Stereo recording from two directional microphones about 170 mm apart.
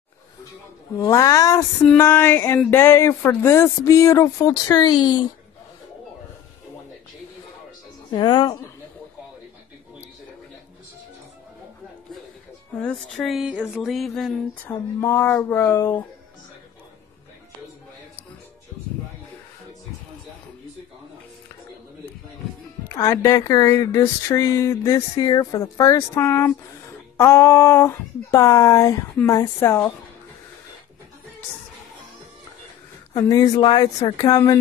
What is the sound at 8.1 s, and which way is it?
Speech, 25° left (ahead or behind).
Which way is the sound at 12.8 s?
5° left (ahead or behind).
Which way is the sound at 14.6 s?
10° left (ahead or behind).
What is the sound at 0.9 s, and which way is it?
Speech, 20° left (ahead or behind).